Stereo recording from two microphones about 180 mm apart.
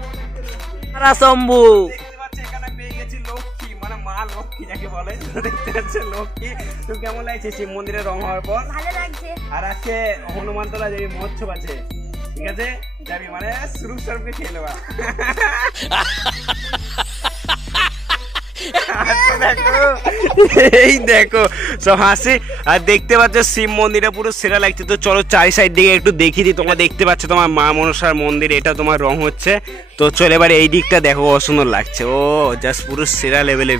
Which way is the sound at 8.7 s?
Centre (ahead or behind).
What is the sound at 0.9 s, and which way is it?
Speech, 10° left (ahead or behind).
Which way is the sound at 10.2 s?
Centre (ahead or behind).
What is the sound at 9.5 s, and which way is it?
Music, 20° right (ahead or behind).